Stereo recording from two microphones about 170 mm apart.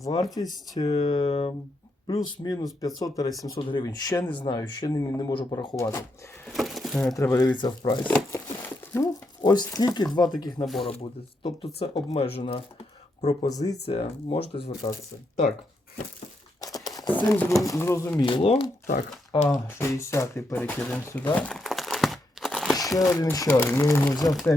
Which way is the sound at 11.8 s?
30° left (ahead or behind).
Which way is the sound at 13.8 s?
30° left (ahead or behind).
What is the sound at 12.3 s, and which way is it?
Speech, 35° left (ahead or behind).